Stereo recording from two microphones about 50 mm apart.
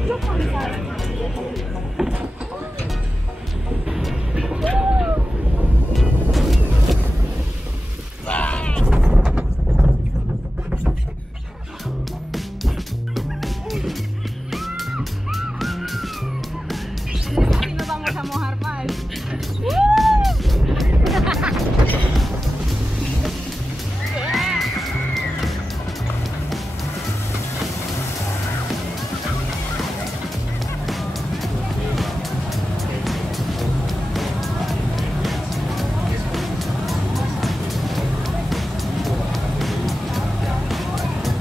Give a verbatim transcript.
Çok güzel. Vamos a mojar más.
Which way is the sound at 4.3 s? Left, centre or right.
Centre.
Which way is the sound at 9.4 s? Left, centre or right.
Right.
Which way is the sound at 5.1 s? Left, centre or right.
Right.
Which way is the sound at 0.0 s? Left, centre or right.
Centre.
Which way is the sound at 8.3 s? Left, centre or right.
Left.